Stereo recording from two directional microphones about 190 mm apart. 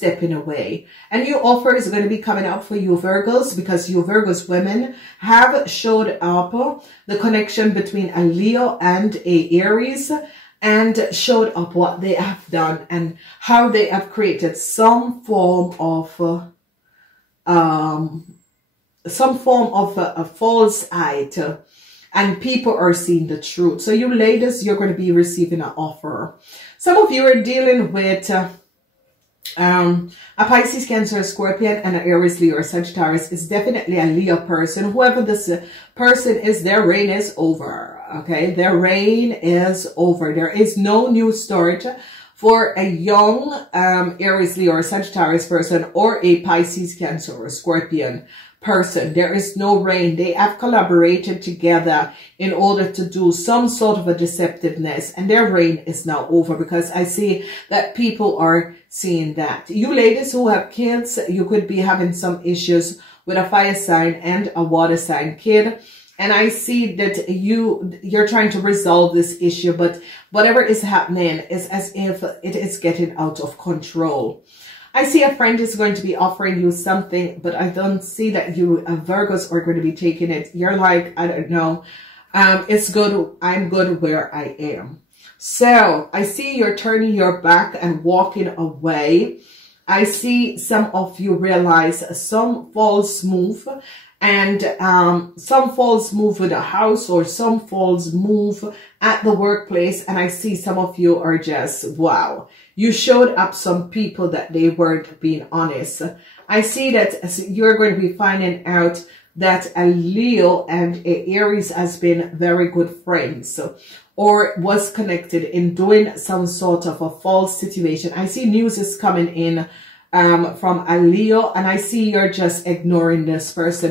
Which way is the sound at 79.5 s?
35° left (ahead or behind).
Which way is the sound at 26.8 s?
30° left (ahead or behind).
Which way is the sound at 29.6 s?
30° left (ahead or behind).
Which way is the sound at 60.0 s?
30° left (ahead or behind).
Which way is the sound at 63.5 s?
30° left (ahead or behind).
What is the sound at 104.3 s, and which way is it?
Speech, 35° left (ahead or behind).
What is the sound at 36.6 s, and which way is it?
Speech, 30° left (ahead or behind).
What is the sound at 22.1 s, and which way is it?
Speech, 30° left (ahead or behind).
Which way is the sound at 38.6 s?
30° left (ahead or behind).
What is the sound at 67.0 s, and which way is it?
A woman's voice, 30° left (ahead or behind).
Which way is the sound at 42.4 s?
30° left (ahead or behind).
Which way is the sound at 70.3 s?
30° left (ahead or behind).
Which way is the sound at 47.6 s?
30° left (ahead or behind).